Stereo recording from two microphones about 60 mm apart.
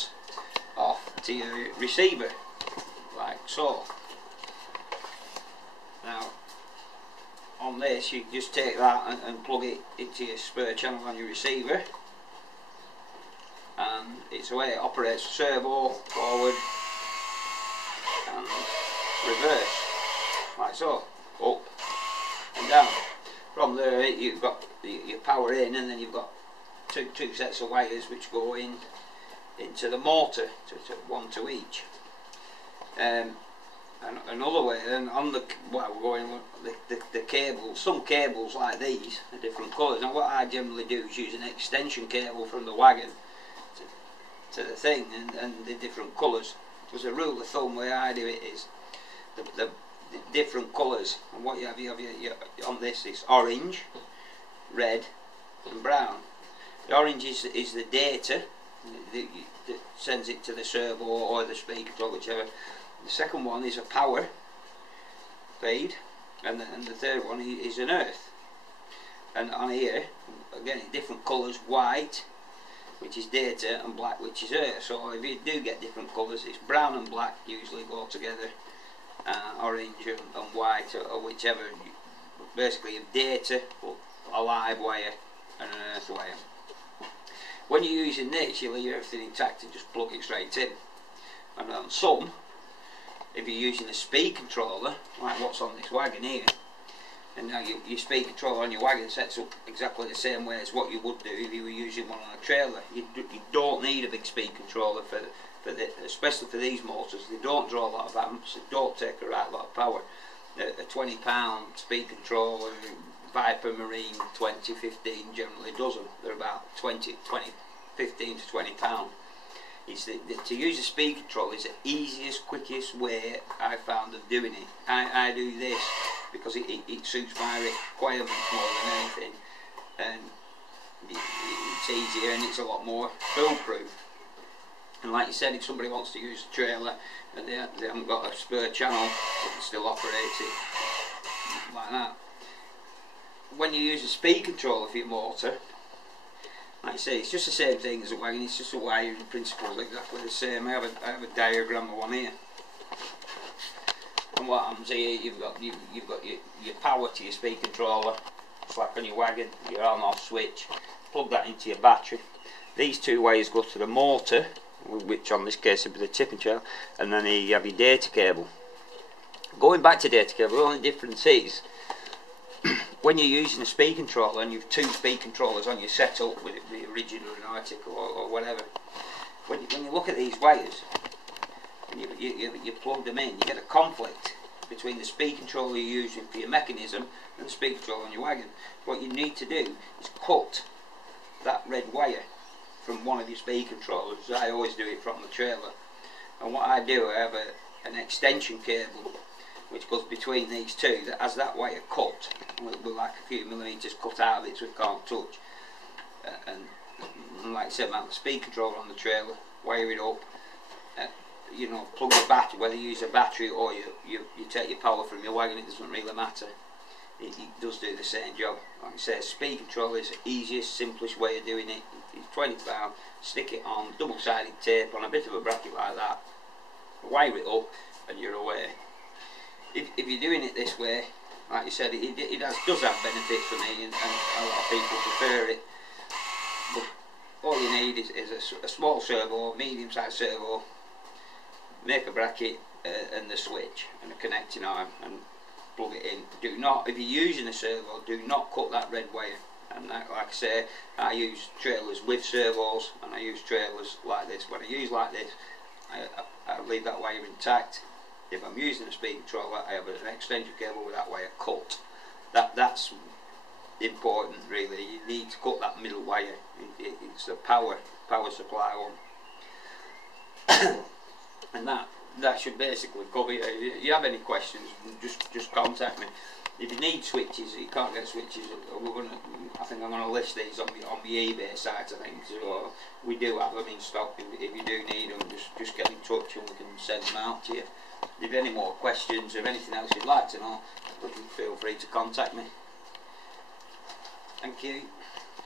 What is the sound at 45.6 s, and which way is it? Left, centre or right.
Speech, centre.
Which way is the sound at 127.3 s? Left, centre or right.
Centre.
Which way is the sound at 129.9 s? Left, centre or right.
Centre.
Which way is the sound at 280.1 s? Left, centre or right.
Centre.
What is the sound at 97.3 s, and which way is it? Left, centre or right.
Speech, centre.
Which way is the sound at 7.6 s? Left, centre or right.
Centre.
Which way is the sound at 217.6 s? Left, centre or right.
Centre.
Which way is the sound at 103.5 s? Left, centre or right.
Centre.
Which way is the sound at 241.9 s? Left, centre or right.
Centre.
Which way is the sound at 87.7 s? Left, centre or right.
Centre.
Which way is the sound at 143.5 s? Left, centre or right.
Centre.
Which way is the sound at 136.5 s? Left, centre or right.
Centre.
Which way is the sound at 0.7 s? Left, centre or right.
Centre.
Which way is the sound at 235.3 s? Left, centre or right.
Centre.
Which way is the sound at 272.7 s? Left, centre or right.
Centre.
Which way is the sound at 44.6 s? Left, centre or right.
Centre.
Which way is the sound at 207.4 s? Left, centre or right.
Centre.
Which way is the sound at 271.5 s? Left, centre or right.
Centre.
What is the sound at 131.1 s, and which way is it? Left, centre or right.
Speech, centre.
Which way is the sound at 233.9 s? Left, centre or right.
Centre.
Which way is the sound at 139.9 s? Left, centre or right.
Centre.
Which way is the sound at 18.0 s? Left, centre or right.
Centre.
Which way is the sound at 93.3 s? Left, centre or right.
Centre.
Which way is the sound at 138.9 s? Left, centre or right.
Centre.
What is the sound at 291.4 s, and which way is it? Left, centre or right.
Speech, centre.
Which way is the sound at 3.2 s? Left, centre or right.
Centre.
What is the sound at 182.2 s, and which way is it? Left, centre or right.
Speech, centre.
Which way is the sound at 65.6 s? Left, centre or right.
Centre.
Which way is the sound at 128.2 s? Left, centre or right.
Centre.